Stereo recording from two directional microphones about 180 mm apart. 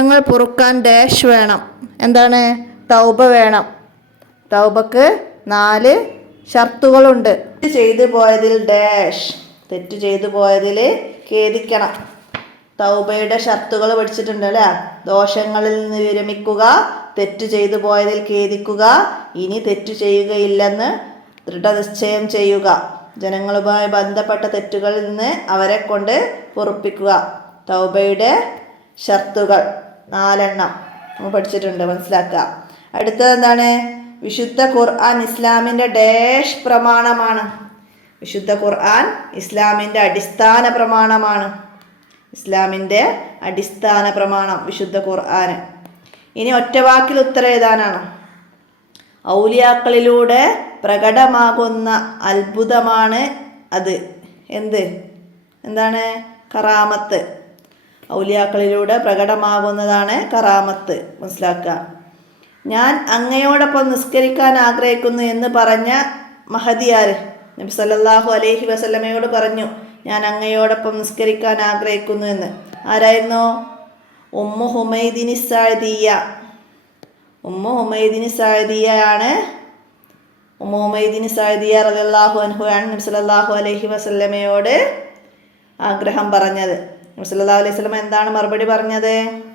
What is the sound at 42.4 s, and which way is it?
A woman's voice, 30° left (ahead or behind).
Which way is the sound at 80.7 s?
35° left (ahead or behind).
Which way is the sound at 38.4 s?
40° left (ahead or behind).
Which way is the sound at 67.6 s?
30° left (ahead or behind).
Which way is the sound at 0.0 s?
50° right (ahead or behind).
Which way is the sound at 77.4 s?
30° left (ahead or behind).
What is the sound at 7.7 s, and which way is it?
Speech, 30° left (ahead or behind).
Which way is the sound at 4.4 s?
15° left (ahead or behind).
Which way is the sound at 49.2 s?
30° left (ahead or behind).